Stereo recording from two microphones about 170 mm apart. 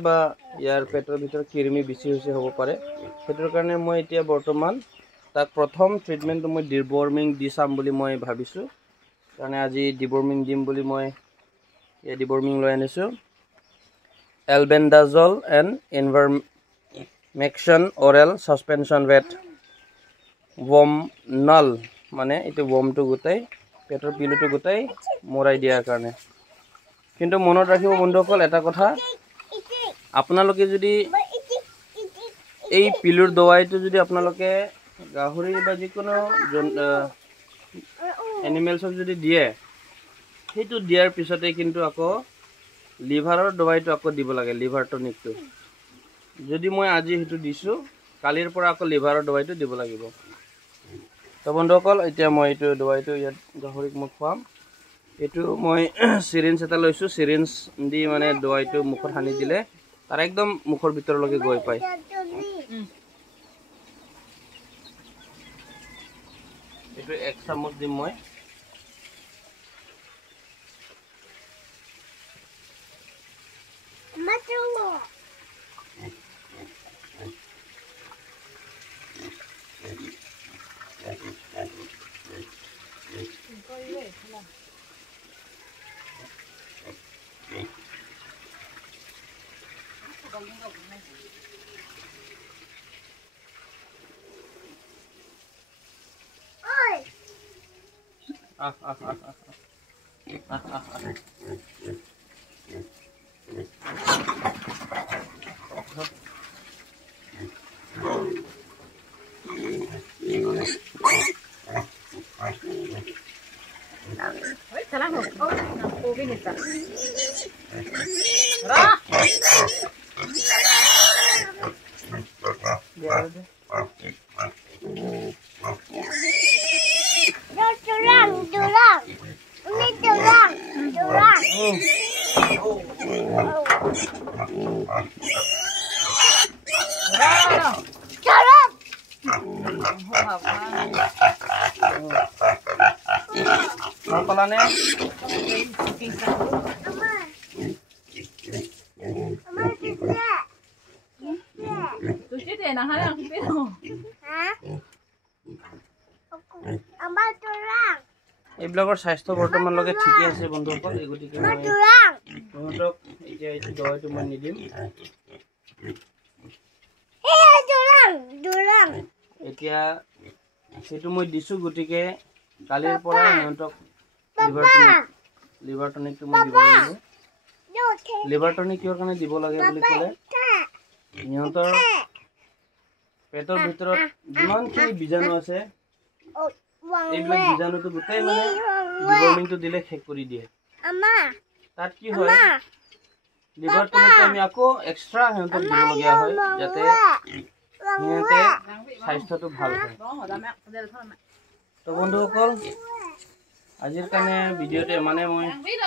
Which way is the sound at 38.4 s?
Centre (ahead or behind).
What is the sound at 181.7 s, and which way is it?
Speech, 50° right (ahead or behind).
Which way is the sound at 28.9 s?
75° right (ahead or behind).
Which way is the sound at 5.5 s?
5° left (ahead or behind).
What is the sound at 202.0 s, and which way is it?
Speech, 45° left (ahead or behind).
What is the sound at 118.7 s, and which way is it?
Speech, 5° right (ahead or behind).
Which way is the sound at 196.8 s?
20° right (ahead or behind).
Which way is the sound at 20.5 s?
10° left (ahead or behind).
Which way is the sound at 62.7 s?
55° right (ahead or behind).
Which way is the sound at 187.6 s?
15° left (ahead or behind).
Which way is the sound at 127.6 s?
35° right (ahead or behind).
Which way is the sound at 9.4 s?
10° left (ahead or behind).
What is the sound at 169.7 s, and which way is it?
Speech, 25° left (ahead or behind).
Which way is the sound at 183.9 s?
45° right (ahead or behind).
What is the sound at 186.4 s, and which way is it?
A child's voice, 30° right (ahead or behind).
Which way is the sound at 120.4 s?
5° right (ahead or behind).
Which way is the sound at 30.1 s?
5° left (ahead or behind).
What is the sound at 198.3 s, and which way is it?
A child's voice, 20° right (ahead or behind).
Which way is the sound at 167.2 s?
35° right (ahead or behind).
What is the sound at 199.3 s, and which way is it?
Speech, 10° right (ahead or behind).